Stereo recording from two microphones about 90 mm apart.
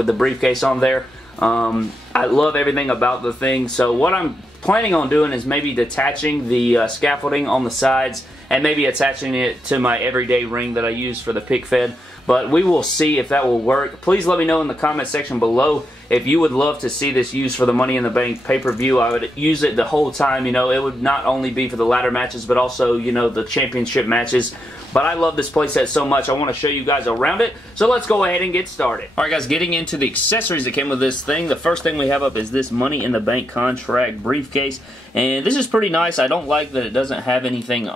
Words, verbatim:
with the briefcase on there. Um, I love everything about the thing. So what I'm planning on doing is maybe detaching the uh, scaffolding on the sides and maybe attaching it to my everyday ring that I use for the pick fed. But we will see if that will work. Please let me know in the comment section below if you would love to see this used for the Money in the Bank pay-per-view. I would use it the whole time. You know, it would not only be for the ladder matches, but also, you know, the championship matches. But I love this playset so much, I want to show you guys around it. So let's go ahead and get started. Alright guys, getting into the accessories that came with this thing. The first thing we have up is this Money in the Bank contract briefcase. And this is pretty nice. I don't like that it doesn't have anything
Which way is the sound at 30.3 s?
20° left (ahead or behind).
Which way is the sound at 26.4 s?
35° left (ahead or behind).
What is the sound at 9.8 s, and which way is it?
Speech, 20° right (ahead or behind).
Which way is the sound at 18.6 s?
25° left (ahead or behind).